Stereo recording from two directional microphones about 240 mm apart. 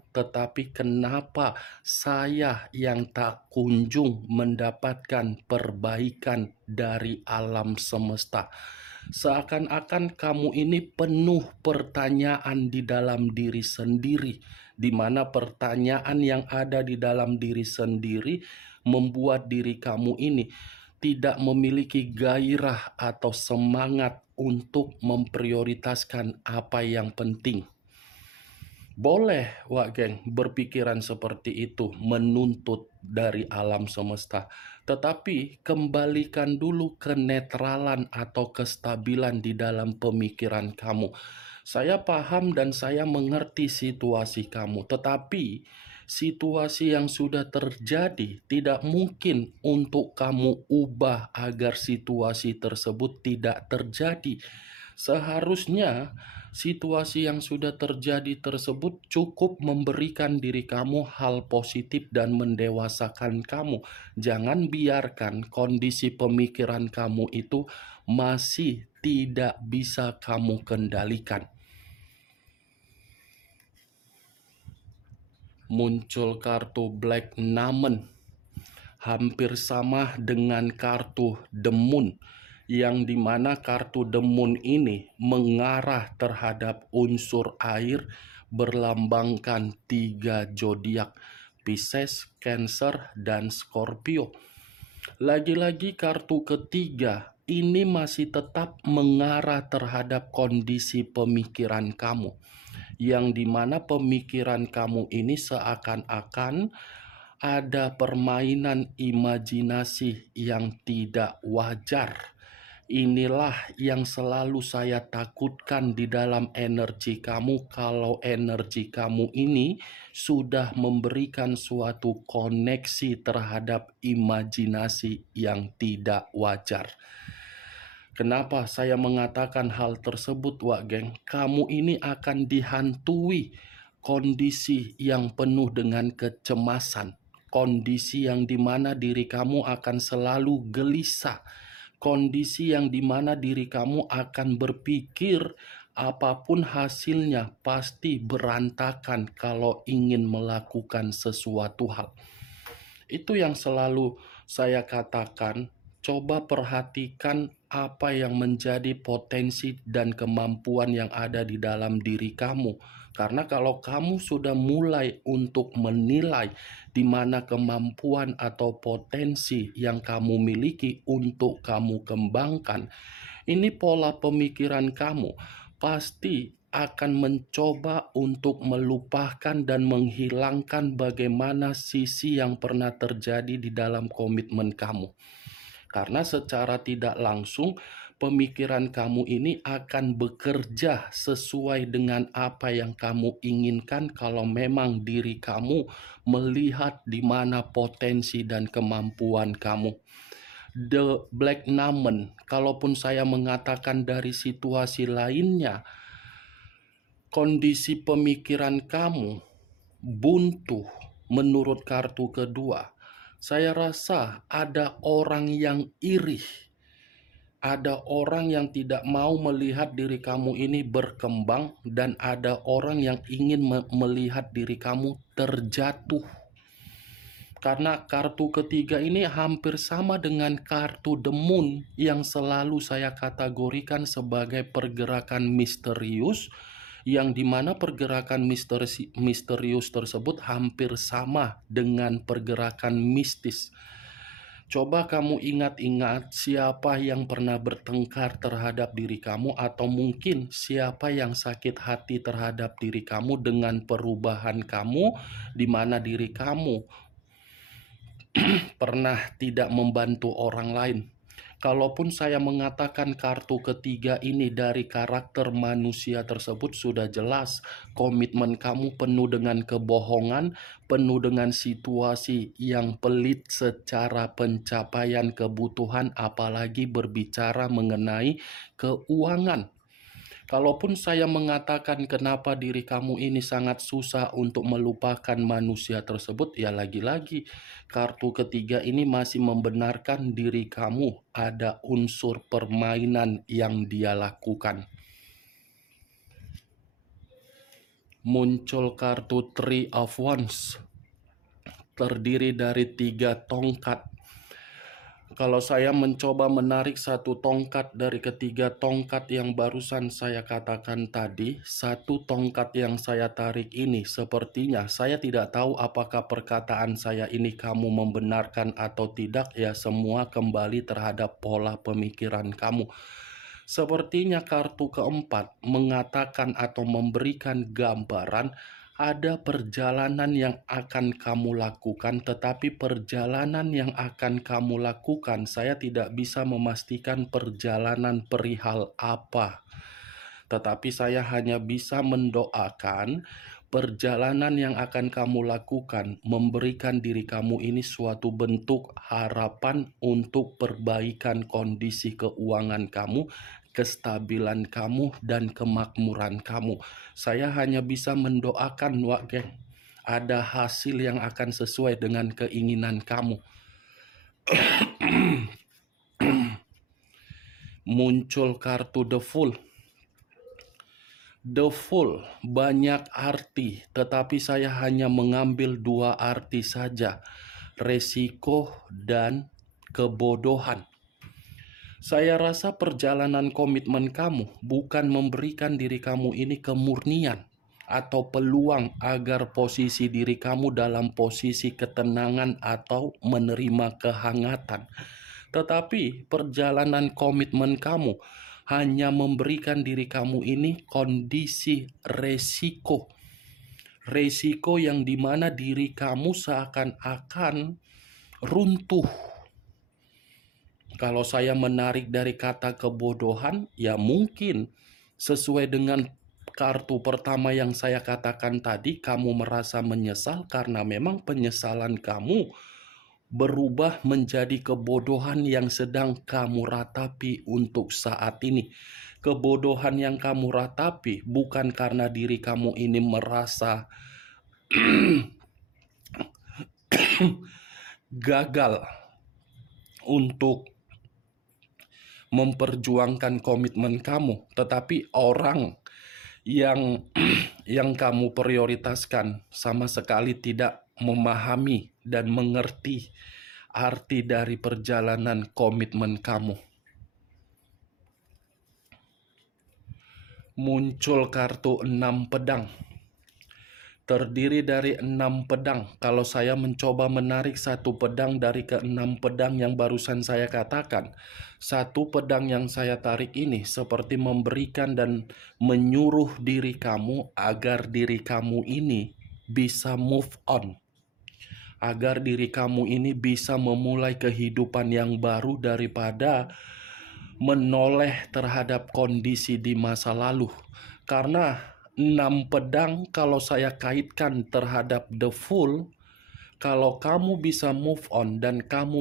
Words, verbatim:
Tetapi kenapa saya yang tak kunjung mendapatkan perbaikan dari alam semesta? Seakan-akan kamu ini penuh pertanyaan di dalam diri sendiri, di mana pertanyaan yang ada di dalam diri sendiri membuat diri kamu ini tidak memiliki gairah atau semangat untuk memprioritaskan apa yang penting. Boleh, Wak Geng, berpikiran seperti itu, menuntut dari alam semesta. Tetapi kembalikan dulu kenetralan atau kestabilan di dalam pemikiran kamu. Saya paham dan saya mengerti situasi kamu, tetapi situasi yang sudah terjadi tidak mungkin untuk kamu ubah agar situasi tersebut tidak terjadi. Seharusnya situasi yang sudah terjadi tersebut cukup memberikan diri kamu hal positif dan mendewasakan kamu. Jangan biarkan kondisi pemikiran kamu itu masih tidak bisa kamu kendalikan. Muncul kartu Black Namen, hampir sama dengan kartu The Moon, yang dimana kartu The Moon ini mengarah terhadap unsur air, berlambangkan tiga zodiak, Pisces, Cancer, dan Scorpio. Lagi-lagi kartu ketiga ini masih tetap mengarah terhadap kondisi pemikiran kamu, yang dimana pemikiran kamu ini seakan-akan ada permainan imajinasi yang tidak wajar. Inilah yang selalu saya takutkan di dalam energi kamu, kalau energi kamu ini sudah memberikan suatu koneksi terhadap imajinasi yang tidak wajar. Kenapa saya mengatakan hal tersebut, Wak Geng? Kamu ini akan dihantui kondisi yang penuh dengan kecemasan, kondisi yang dimana diri kamu akan selalu gelisah, kondisi yang dimana diri kamu akan berpikir apapun hasilnya pasti berantakan kalau ingin melakukan sesuatu hal. Itu yang selalu saya katakan, coba perhatikan apa yang menjadi potensi dan kemampuan yang ada di dalam diri kamu. Karena kalau kamu sudah mulai untuk menilai di mana kemampuan atau potensi yang kamu miliki untuk kamu kembangkan, ini pola pemikiran kamu pasti akan mencoba untuk melupakan dan menghilangkan bagaimana sisi yang pernah terjadi di dalam komitmen kamu. Karena secara tidak langsung pemikiran kamu ini akan bekerja sesuai dengan apa yang kamu inginkan kalau memang diri kamu melihat di mana potensi dan kemampuan kamu. The Black Namen, kalaupun saya mengatakan dari situasi lainnya, kondisi pemikiran kamu buntu menurut kartu kedua. Saya rasa ada orang yang iri. Ada orang yang tidak mau melihat diri kamu ini berkembang, dan ada orang yang ingin me- melihat diri kamu terjatuh. Karena kartu ketiga ini hampir sama dengan kartu The Moon yang selalu saya kategorikan sebagai pergerakan misterius, yang dimana pergerakan misteri, misterius tersebut hampir sama dengan pergerakan mistis. Coba kamu ingat-ingat siapa yang pernah bertengkar terhadap diri kamu, atau mungkin siapa yang sakit hati terhadap diri kamu dengan perubahan kamu, di mana diri kamu pernah tidak membantu orang lain. Kalaupun saya mengatakan kartu ketiga ini dari karakter manusia tersebut, sudah jelas komitmen kamu penuh dengan kebohongan, penuh dengan situasi yang pelit secara pencapaian kebutuhan, apalagi berbicara mengenai keuangan. Kalaupun saya mengatakan kenapa diri kamu ini sangat susah untuk melupakan manusia tersebut, ya lagi-lagi kartu ketiga ini masih membenarkan diri kamu ada unsur permainan yang dia lakukan. Muncul kartu Three of Wands, terdiri dari tiga tongkat. Kalau saya mencoba menarik satu tongkat dari ketiga tongkat yang barusan saya katakan tadi, satu tongkat yang saya tarik ini sepertinya, saya tidak tahu apakah perkataan saya ini kamu membenarkan atau tidak, ya semua kembali terhadap pola pemikiran kamu. Sepertinya kartu keempat mengatakan atau memberikan gambaran ada perjalanan yang akan kamu lakukan, tetapi perjalanan yang akan kamu lakukan, saya tidak bisa memastikan perjalanan perihal apa. Tetapi saya hanya bisa mendoakan perjalanan yang akan kamu lakukan memberikan diri kamu ini suatu bentuk harapan untuk perbaikan kondisi keuangan kamu, kestabilan kamu, dan kemakmuran kamu. Saya hanya bisa mendoakan, Wak Geng, ada hasil yang akan sesuai dengan keinginan kamu. Muncul kartu The Fool. The Fool banyak arti, tetapi saya hanya mengambil dua arti saja, resiko dan kebodohan. Saya rasa perjalanan komitmen kamu bukan memberikan diri kamu ini kemurnian atau peluang agar posisi diri kamu dalam posisi ketenangan atau menerima kehangatan. Tetapi perjalanan komitmen kamu hanya memberikan diri kamu ini kondisi resiko. Resiko yang dimana diri kamu seakan-akan runtuh. Kalau saya menarik dari kata kebodohan, ya mungkin sesuai dengan kartu pertama yang saya katakan tadi, kamu merasa menyesal karena memang penyesalan kamu berubah menjadi kebodohan yang sedang kamu ratapi untuk saat ini. Kebodohan yang kamu ratapi bukan karena diri kamu ini merasa gagal untuk memperjuangkan komitmen kamu, tetapi orang yang yang kamu prioritaskan sama sekali tidak memahami dan mengerti arti dari perjalanan komitmen kamu. Muncul kartu enam pedang. Terdiri dari enam pedang. Kalau saya mencoba menarik satu pedang dari keenam pedang yang barusan saya katakan, satu pedang yang saya tarik ini seperti memberikan dan menyuruh diri kamu agar diri kamu ini bisa move on. Agar diri kamu ini bisa memulai kehidupan yang baru daripada menoleh terhadap kondisi di masa lalu. Karena enam pedang kalau saya kaitkan terhadap The Fool, kalau kamu bisa move on dan kamu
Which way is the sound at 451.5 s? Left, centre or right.
Right.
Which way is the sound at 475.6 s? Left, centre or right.
Right.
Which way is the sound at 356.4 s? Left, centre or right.
Right.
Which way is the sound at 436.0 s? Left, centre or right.
Right.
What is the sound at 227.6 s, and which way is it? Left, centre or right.
Speech, right.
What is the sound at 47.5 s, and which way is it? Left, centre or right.
Speech, right.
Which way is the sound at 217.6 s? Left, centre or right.
Right.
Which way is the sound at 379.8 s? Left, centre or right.
Right.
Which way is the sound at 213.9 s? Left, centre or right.
Right.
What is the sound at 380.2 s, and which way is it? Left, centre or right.
Speech, right.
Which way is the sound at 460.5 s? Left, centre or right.
Right.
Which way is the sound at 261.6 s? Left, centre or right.
Right.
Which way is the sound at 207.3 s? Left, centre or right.
Right.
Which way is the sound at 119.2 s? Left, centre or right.
Right.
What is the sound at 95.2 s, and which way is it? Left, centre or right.
Speech, right.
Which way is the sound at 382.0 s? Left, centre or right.
Right.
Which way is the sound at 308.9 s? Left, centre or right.
Right.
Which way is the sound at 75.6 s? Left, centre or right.
Right.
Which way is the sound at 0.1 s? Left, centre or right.
Right.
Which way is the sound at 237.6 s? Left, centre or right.
Right.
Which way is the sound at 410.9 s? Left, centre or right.
Right.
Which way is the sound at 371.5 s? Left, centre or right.
Right.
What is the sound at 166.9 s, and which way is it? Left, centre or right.
Speech, right.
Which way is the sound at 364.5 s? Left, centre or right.
Right.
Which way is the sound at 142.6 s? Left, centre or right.
Right.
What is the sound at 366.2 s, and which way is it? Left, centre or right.
Throat clearing, right.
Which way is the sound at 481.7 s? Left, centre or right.
Right.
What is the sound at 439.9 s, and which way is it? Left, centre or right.
Speech, right.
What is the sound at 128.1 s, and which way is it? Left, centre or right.
Speech, right.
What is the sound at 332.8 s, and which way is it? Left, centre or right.
A man's voice, right.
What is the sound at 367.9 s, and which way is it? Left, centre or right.
Speech, right.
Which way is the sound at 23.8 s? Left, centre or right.
Right.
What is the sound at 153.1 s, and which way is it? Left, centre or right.
Speech, right.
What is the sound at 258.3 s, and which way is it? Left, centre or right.
Speech, right.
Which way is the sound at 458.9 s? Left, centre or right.
Right.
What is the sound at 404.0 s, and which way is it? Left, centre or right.
Speech, right.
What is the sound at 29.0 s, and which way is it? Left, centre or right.
Speech, right.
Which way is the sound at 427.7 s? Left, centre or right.
Right.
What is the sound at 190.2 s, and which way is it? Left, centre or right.
Speech, right.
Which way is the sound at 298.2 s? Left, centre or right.
Right.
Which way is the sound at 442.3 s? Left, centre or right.
Right.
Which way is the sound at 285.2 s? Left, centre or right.
Right.